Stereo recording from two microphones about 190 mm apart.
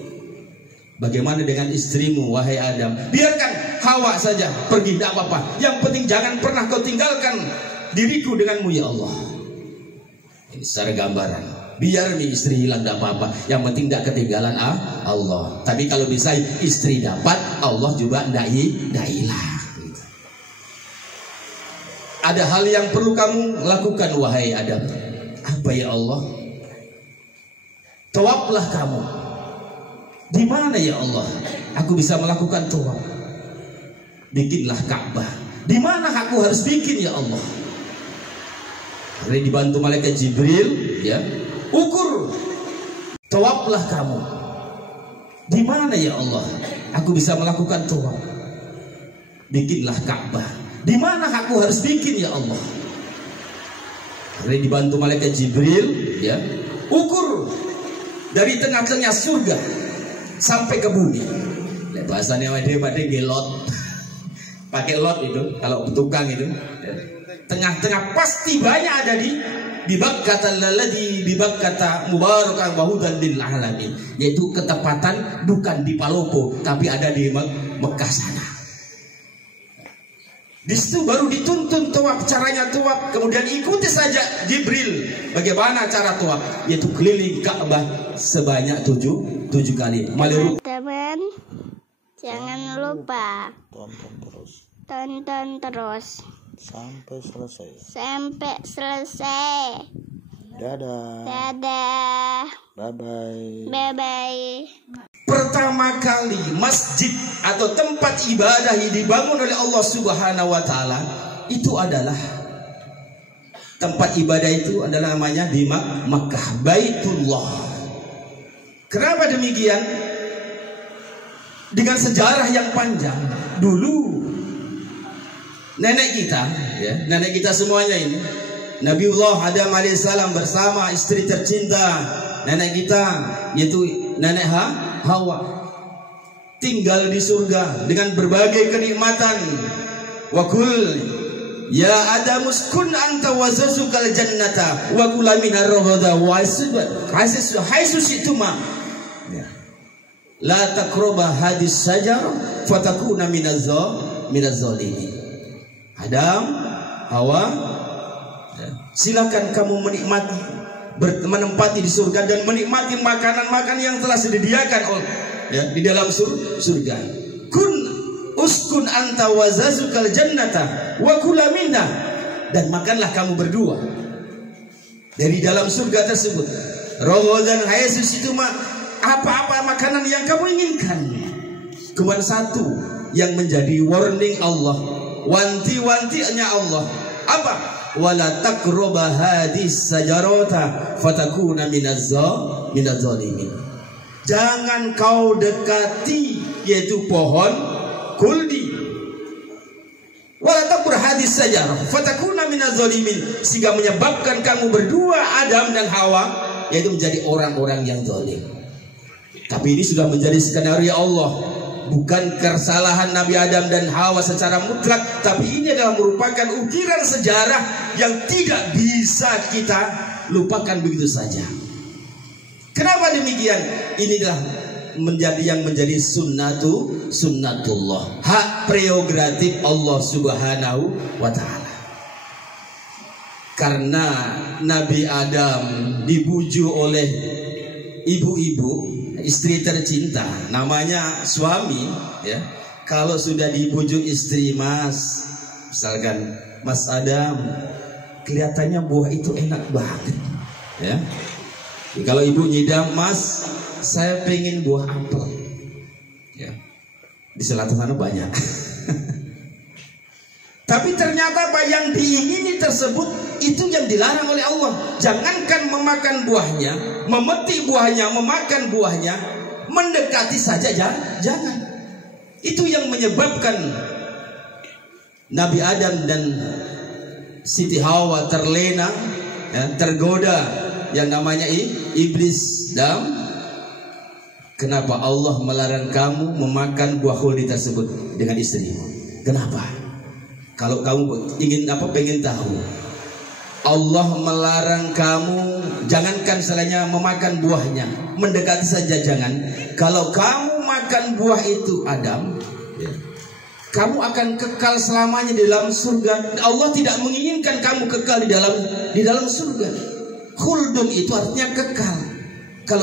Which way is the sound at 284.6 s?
50° right (ahead or behind).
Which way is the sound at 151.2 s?
55° right (ahead or behind).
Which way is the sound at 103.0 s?
10° left (ahead or behind).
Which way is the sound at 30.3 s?
55° right (ahead or behind).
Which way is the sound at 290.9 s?
55° right (ahead or behind).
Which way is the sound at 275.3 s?
50° right (ahead or behind).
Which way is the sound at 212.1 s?
55° right (ahead or behind).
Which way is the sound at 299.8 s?
55° right (ahead or behind).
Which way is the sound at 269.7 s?
55° right (ahead or behind).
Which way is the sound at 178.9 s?
55° right (ahead or behind).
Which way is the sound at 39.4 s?
50° right (ahead or behind).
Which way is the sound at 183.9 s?
50° right (ahead or behind).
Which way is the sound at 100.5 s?
10° left (ahead or behind).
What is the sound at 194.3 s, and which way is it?
A man's voice, 50° right (ahead or behind).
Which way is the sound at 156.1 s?
50° right (ahead or behind).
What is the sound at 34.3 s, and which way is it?
A man's voice, 55° right (ahead or behind).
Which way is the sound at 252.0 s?
55° right (ahead or behind).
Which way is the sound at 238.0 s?
55° right (ahead or behind).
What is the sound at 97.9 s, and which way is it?
Child singing, 20° right (ahead or behind).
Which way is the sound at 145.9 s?
50° right (ahead or behind).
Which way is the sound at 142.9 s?
55° right (ahead or behind).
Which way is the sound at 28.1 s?
55° right (ahead or behind).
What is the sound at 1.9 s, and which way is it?
A man's voice, 55° right (ahead or behind).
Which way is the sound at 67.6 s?
50° right (ahead or behind).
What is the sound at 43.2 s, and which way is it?
A man's voice, 55° right (ahead or behind).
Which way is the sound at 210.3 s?
55° right (ahead or behind).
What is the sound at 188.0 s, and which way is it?
A man's voice, 50° right (ahead or behind).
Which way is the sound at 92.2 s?
10° right (ahead or behind).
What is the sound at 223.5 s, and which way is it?
A man's voice, 55° right (ahead or behind).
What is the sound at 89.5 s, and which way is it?
Speech, 50° right (ahead or behind).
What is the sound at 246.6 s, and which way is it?
Speech, 50° right (ahead or behind).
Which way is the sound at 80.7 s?
55° right (ahead or behind).